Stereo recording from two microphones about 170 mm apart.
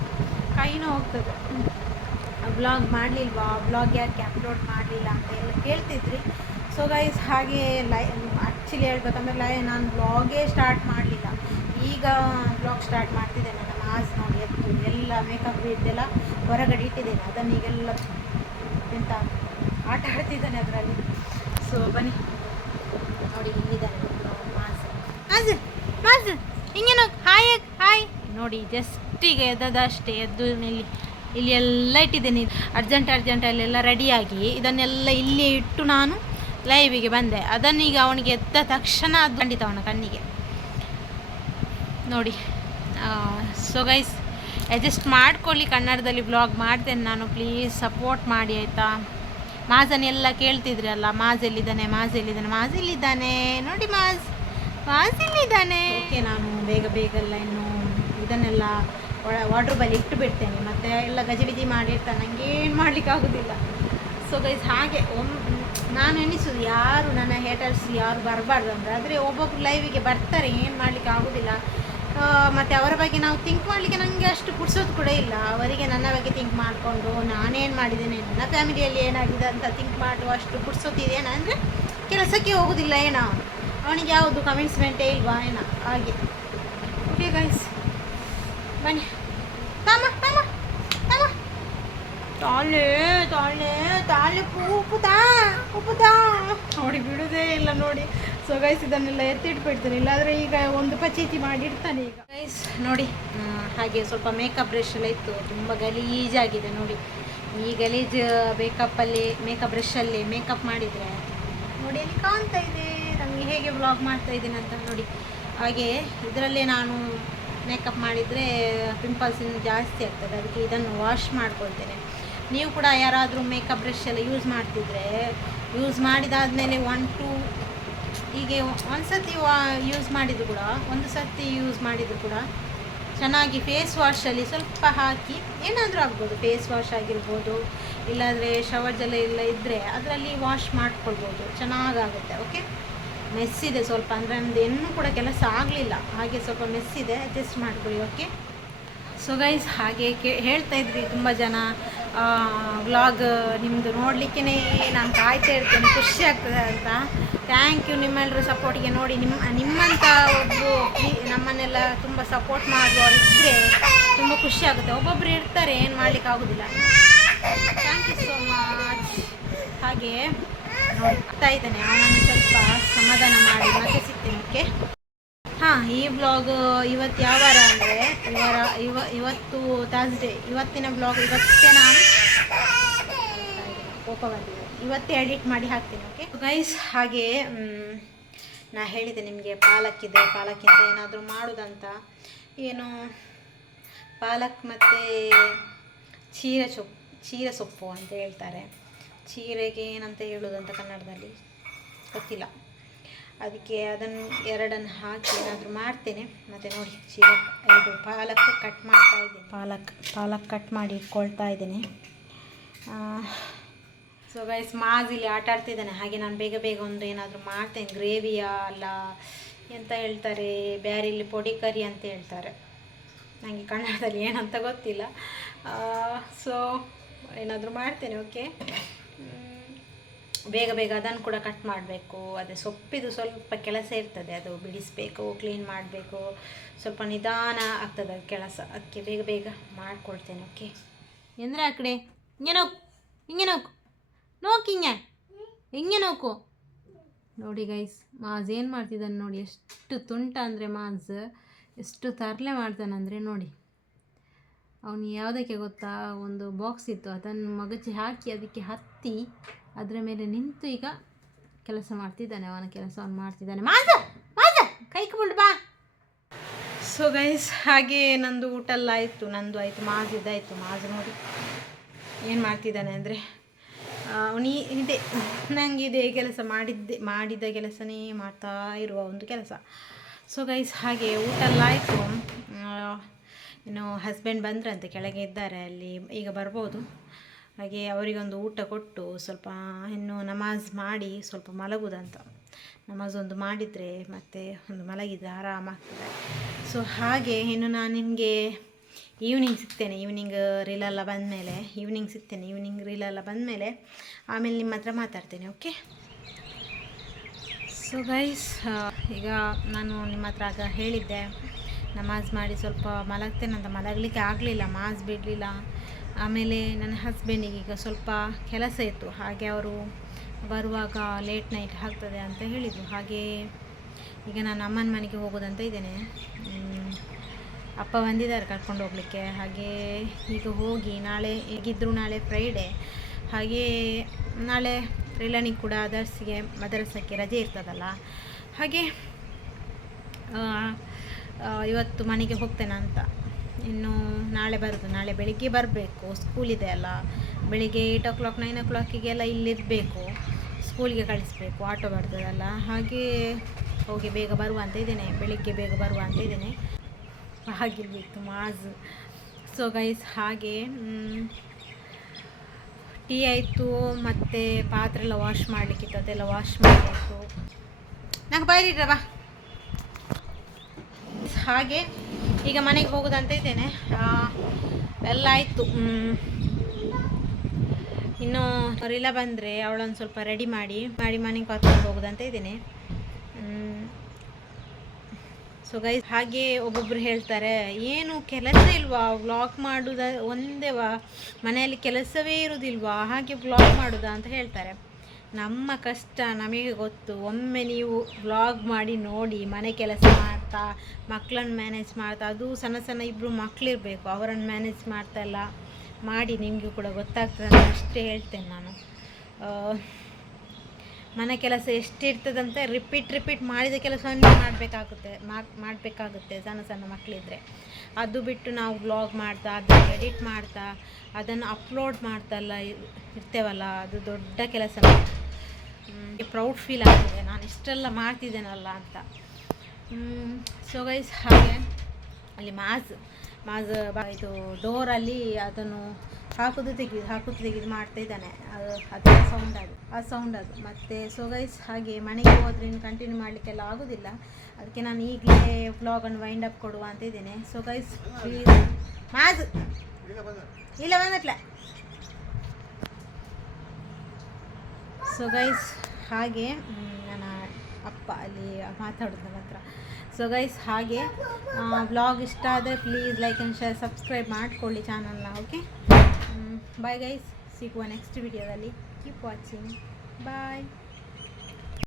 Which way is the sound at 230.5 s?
5° left (ahead or behind).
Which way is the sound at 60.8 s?
5° right (ahead or behind).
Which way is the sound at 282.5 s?
5° right (ahead or behind).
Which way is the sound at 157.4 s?
10° right (ahead or behind).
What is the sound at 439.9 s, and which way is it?
Speech, 15° left (ahead or behind).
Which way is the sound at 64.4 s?
5° right (ahead or behind).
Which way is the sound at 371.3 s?
5° right (ahead or behind).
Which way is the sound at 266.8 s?
Centre (ahead or behind).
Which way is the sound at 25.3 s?
20° left (ahead or behind).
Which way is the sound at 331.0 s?
5° right (ahead or behind).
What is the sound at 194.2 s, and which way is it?
A woman's voice, 5° right (ahead or behind).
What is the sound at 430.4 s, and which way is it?
A woman's voice, centre (ahead or behind).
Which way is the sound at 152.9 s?
Centre (ahead or behind).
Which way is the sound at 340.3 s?
5° right (ahead or behind).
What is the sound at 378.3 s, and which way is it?
Speech, centre (ahead or behind).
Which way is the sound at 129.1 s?
Centre (ahead or behind).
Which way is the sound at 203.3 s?
Centre (ahead or behind).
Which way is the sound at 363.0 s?
10° right (ahead or behind).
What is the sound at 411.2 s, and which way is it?
A woman's voice, 5° right (ahead or behind).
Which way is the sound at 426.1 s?
Centre (ahead or behind).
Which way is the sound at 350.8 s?
5° right (ahead or behind).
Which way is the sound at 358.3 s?
10° right (ahead or behind).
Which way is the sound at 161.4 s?
5° right (ahead or behind).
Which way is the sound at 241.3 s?
5° right (ahead or behind).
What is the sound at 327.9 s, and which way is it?
A woman's voice, 5° right (ahead or behind).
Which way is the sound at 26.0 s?
10° left (ahead or behind).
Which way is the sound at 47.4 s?
5° left (ahead or behind).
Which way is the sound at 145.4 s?
Centre (ahead or behind).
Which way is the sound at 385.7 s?
Centre (ahead or behind).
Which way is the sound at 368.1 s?
Centre (ahead or behind).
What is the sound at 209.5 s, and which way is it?
Speech, 10° left (ahead or behind).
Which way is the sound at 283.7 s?
Centre (ahead or behind).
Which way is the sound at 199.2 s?
Centre (ahead or behind).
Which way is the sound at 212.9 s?
Centre (ahead or behind).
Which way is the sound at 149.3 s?
5° right (ahead or behind).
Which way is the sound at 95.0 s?
15° right (ahead or behind).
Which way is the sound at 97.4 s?
5° left (ahead or behind).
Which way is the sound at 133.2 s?
Centre (ahead or behind).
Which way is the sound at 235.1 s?
5° left (ahead or behind).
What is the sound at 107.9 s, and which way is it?
Speech, 5° left (ahead or behind).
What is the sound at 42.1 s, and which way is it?
A woman's voice, centre (ahead or behind).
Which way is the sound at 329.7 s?
5° right (ahead or behind).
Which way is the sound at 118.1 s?
Centre (ahead or behind).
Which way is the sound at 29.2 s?
5° left (ahead or behind).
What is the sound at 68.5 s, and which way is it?
A woman's voice, 10° right (ahead or behind).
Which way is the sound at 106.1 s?
5° left (ahead or behind).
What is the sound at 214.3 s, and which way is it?
A woman's voice, centre (ahead or behind).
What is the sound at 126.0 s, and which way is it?
A woman's voice, centre (ahead or behind).